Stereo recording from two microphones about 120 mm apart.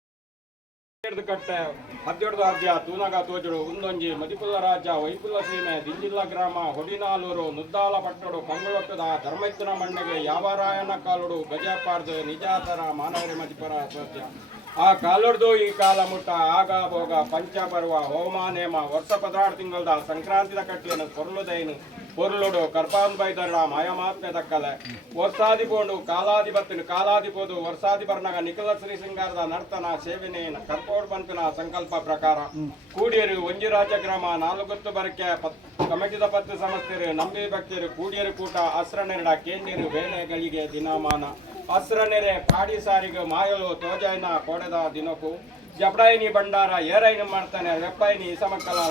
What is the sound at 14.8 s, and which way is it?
Speech, 45° right (ahead or behind).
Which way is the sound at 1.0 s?
25° right (ahead or behind).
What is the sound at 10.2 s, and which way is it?
Speech, 40° right (ahead or behind).